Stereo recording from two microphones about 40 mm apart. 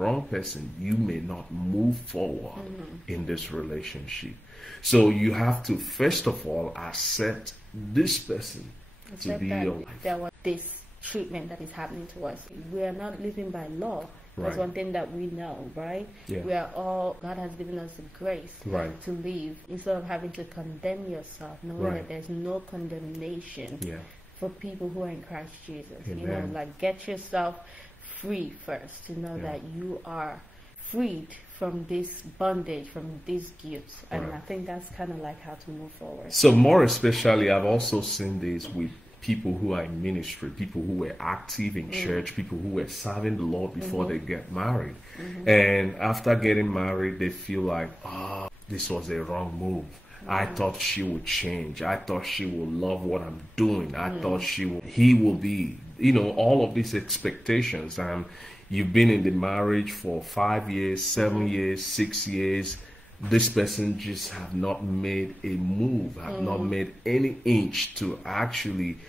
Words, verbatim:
wrong person, you may not move forward mm-hmm. in this relationship. So you have to first of all accept this person accept to be your life. There was this treatment that is happening to us. We are not living by law. That's right. One thing that we know, right? Yeah. We are all, God has given us the grace right. to live instead of having to condemn yourself, knowing right. that there's no condemnation yeah. for people who are in Christ Jesus. Amen. You know, like get yourself free first to know yeah. that you are freed from this bondage, from this guilt. And right. I think that's kind of like how to move forward. So more especially, I've also seen this with people who are in ministry, people who were active in mm-hmm. church, people who were serving the Lord before mm-hmm. they get married. Mm-hmm. And after getting married, they feel like, oh, this was a wrong move. Mm-hmm. I thought she would change. I thought she would love what I'm doing. I mm-hmm. thought she will, he will be, you know, all of these expectations. And you've been in the marriage for five years, seven mm-hmm. years, six years. This person just have not made a move, have mm-hmm. not made any inch to actually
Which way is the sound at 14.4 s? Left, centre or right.
Centre.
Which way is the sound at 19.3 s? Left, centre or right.
Right.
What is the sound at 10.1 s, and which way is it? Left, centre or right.
A woman's voice, centre.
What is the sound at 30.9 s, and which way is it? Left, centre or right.
Speech, right.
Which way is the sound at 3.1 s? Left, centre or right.
Centre.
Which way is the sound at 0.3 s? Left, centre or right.
Centre.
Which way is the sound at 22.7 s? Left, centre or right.
Centre.